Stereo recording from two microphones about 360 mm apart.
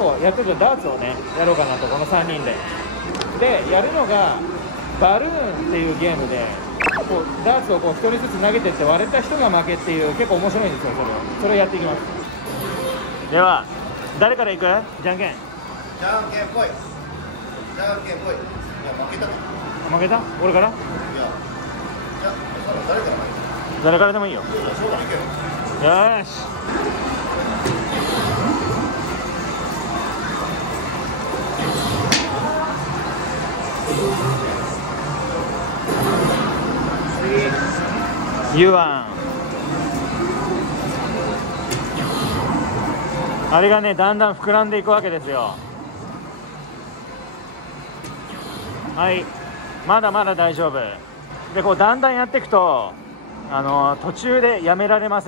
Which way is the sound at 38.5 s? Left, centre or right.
Centre.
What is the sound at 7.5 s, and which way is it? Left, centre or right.
Speech, centre.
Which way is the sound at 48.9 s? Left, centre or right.
Centre.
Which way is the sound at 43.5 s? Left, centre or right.
Centre.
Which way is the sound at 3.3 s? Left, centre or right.
Centre.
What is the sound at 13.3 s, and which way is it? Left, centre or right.
Speech, centre.